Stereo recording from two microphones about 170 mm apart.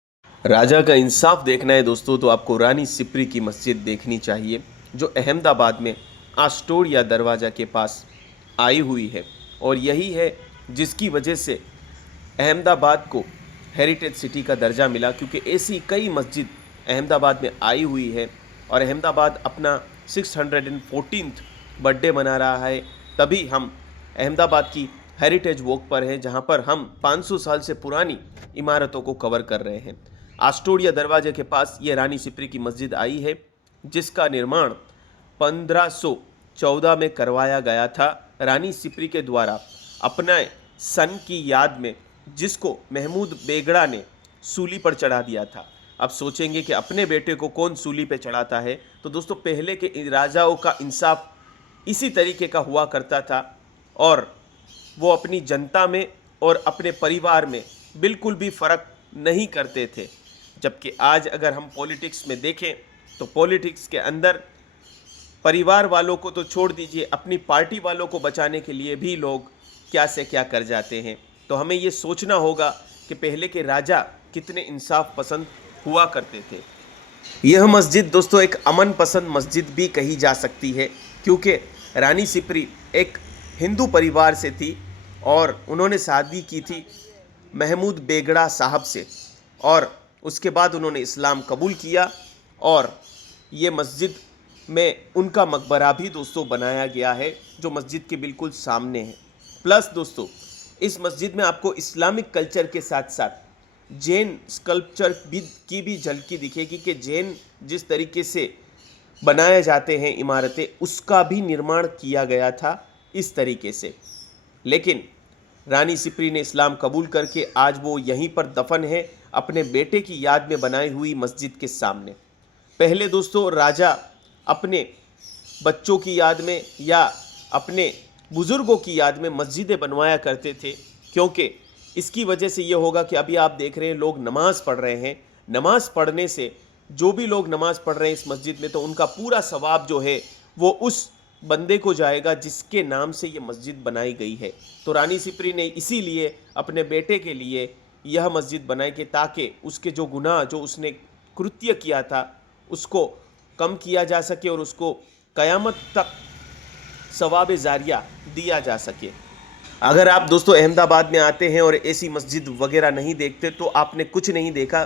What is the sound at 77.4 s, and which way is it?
Speech, 25° left (ahead or behind).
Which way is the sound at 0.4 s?
35° left (ahead or behind).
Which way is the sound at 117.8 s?
20° left (ahead or behind).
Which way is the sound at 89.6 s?
20° left (ahead or behind).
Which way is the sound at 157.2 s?
30° left (ahead or behind).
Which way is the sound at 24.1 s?
25° left (ahead or behind).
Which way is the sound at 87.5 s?
20° left (ahead or behind).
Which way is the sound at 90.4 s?
15° left (ahead or behind).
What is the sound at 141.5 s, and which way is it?
A man's voice, 35° left (ahead or behind).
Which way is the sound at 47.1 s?
30° left (ahead or behind).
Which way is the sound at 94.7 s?
25° left (ahead or behind).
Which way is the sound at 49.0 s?
25° left (ahead or behind).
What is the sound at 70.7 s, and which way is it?
Speech, 40° left (ahead or behind).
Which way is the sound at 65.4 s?
40° left (ahead or behind).